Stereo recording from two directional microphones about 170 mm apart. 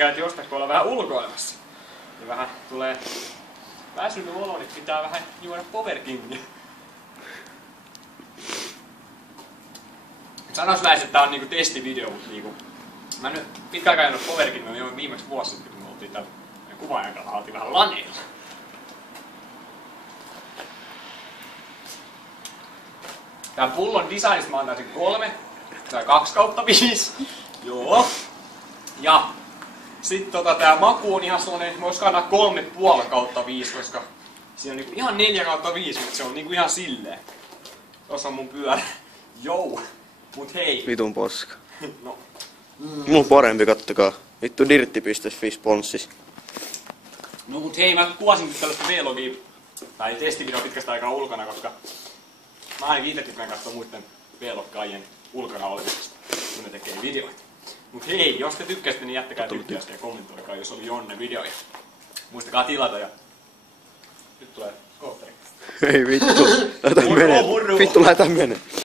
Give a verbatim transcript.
Käyt jostain kun ollaan vähän ulkoilemassa. Ja vähän tulee väsynyt olo, niin pitää vähän juoda Power Kingia. Sanois näin, että tää on niinku testivideo, mutta niinku... Mä en nyt pitkään aikaa jäänyt Power Kingia, mä join viimeksi vuosi sitten, kun me oltiin täällä kuvaajan kanssa, oltiin vähän laneilla. Tän pullon designista mä antaisin kolme tai kaksi kautta viisi. Joo. Ja sit tota tää maku on ihan sellainen, mä voisin antaa kolme puoli kautta viisi, koska siinä on niinku ihan neljä kautta viisi, mutta se on niinku ihan silleen. Tossa on mun pyörä. Jou. Mut hei. Vitun poska. No. Mm. Mulla on parempi, kattokaa. Vittu dirtti piste fi sponssis. No mut hei, mä kuvasin tällaista vlogia, tai testivideo pitkästä aikaa ulkona, koska mä ainakin itse tykkään katsoa muiden vloggaajien ulkona olemisesta, kun ne tekee videoita. Mut hei, jos te tykkäsitte, niin jättäkää tykkäystä ja kommentoikaa, jos oli Jonne video. Ja muistakaa tilata ja... Nyt tulee skootteri. Ei vittu, lähetään menee. Vittu, lähetään menee.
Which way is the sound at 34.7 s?
5° right (ahead or behind).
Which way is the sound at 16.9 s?
5° right (ahead or behind).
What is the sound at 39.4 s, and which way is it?
A man's voice, 15° right (ahead or behind).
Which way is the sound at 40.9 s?
5° left (ahead or behind).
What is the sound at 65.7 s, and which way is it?
Speech, 5° right (ahead or behind).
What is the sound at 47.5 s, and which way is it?
Speech, 45° right (ahead or behind).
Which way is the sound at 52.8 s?
15° right (ahead or behind).